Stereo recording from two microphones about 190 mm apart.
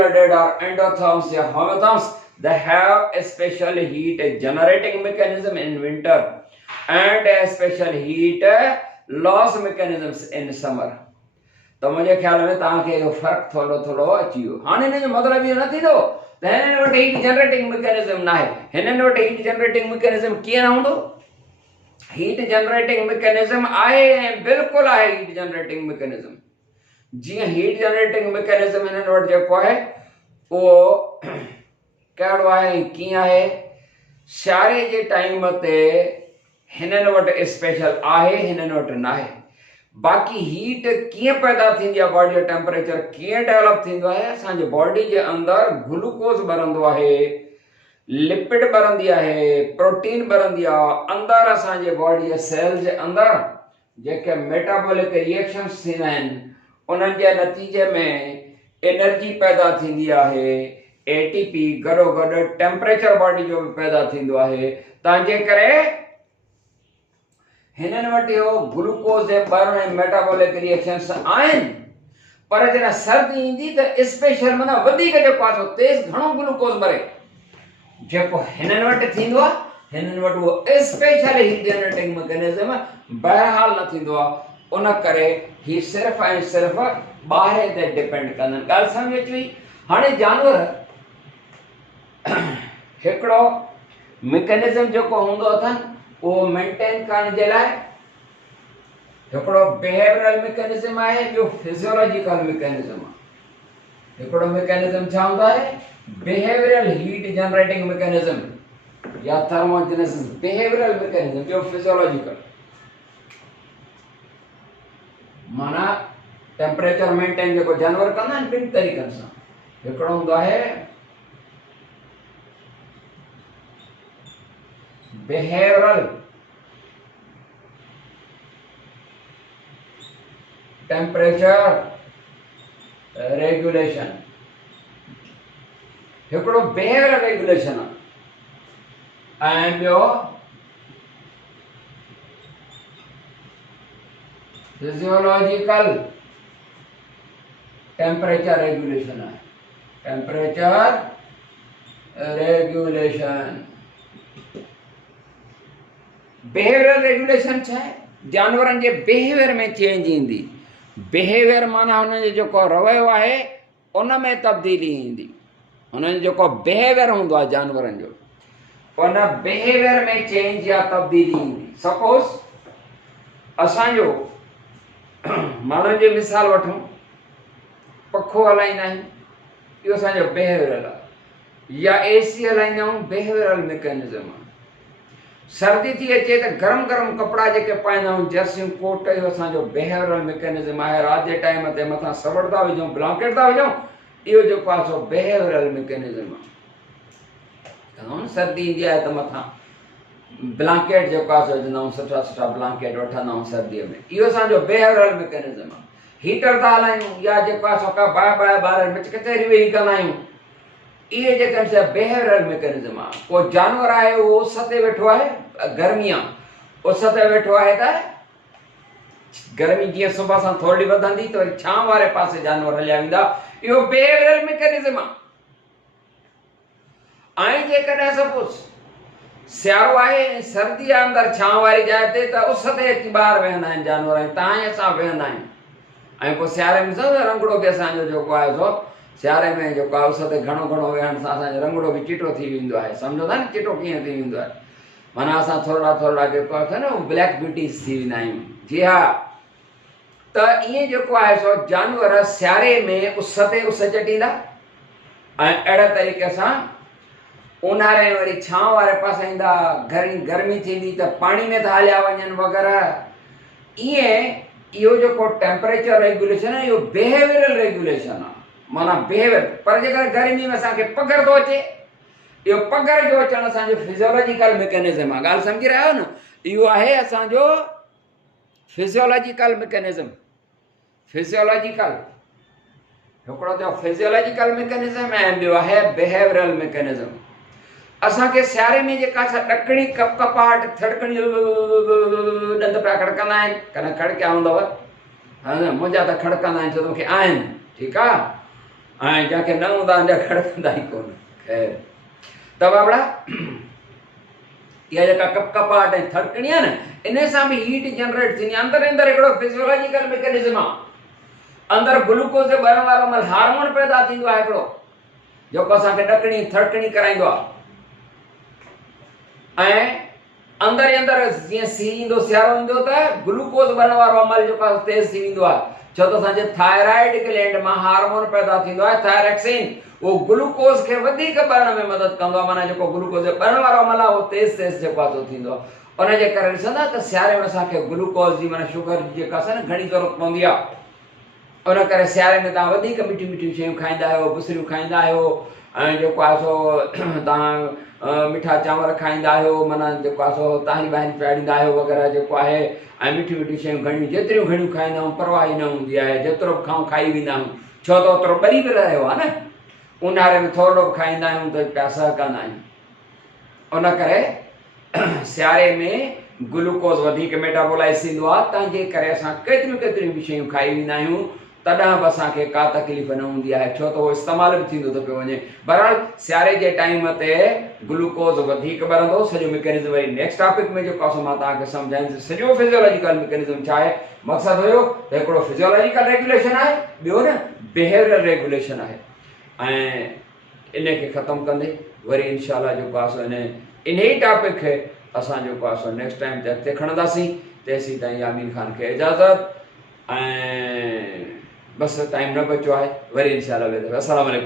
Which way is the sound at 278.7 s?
35° right (ahead or behind).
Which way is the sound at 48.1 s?
5° right (ahead or behind).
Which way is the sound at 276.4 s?
45° right (ahead or behind).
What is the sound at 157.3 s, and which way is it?
Speech, 20° right (ahead or behind).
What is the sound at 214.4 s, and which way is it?
A man's voice, 5° right (ahead or behind).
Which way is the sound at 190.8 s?
10° right (ahead or behind).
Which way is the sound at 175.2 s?
10° right (ahead or behind).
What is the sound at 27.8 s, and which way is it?
A man's voice, 5° right (ahead or behind).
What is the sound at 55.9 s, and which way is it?
Speech, centre (ahead or behind).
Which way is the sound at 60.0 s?
10° right (ahead or behind).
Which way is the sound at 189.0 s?
10° right (ahead or behind).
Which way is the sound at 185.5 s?
5° right (ahead or behind).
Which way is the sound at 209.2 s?
10° right (ahead or behind).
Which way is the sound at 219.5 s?
Centre (ahead or behind).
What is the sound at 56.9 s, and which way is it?
Speech, 10° right (ahead or behind).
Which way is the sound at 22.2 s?
10° right (ahead or behind).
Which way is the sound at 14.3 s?
20° right (ahead or behind).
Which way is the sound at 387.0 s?
15° right (ahead or behind).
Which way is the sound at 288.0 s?
Centre (ahead or behind).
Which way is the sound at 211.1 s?
10° right (ahead or behind).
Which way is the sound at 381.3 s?
5° right (ahead or behind).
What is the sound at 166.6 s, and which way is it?
A man's voice, 35° right (ahead or behind).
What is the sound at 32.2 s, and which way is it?
A man's voice, 5° right (ahead or behind).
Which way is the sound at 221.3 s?
5° right (ahead or behind).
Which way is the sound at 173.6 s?
5° left (ahead or behind).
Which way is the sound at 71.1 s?
15° right (ahead or behind).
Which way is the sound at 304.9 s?
5° right (ahead or behind).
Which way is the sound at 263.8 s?
10° right (ahead or behind).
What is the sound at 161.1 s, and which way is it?
A man's voice, 40° right (ahead or behind).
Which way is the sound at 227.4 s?
Centre (ahead or behind).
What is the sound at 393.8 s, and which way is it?
A man's voice, centre (ahead or behind).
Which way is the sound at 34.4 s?
5° right (ahead or behind).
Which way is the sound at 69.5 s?
15° right (ahead or behind).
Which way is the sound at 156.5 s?
5° right (ahead or behind).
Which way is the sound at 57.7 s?
20° right (ahead or behind).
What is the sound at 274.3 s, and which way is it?
A man's voice, 40° right (ahead or behind).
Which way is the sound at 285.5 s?
Centre (ahead or behind).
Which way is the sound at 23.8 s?
10° right (ahead or behind).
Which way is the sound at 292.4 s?
Centre (ahead or behind).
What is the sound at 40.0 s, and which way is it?
A man's voice, 5° right (ahead or behind).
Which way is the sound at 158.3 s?
35° right (ahead or behind).